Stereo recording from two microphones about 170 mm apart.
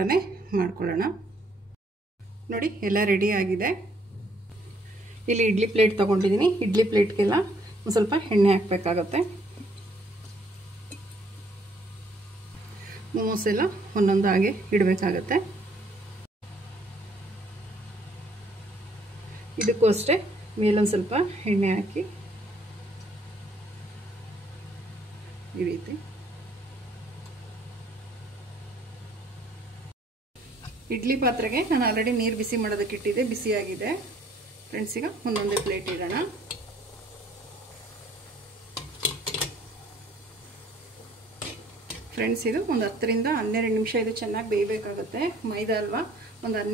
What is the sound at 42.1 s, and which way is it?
A woman's voice, 65° right (ahead or behind).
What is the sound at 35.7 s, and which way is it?
Speech, 70° right (ahead or behind).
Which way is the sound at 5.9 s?
25° right (ahead or behind).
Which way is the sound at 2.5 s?
55° right (ahead or behind).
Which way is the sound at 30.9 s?
60° right (ahead or behind).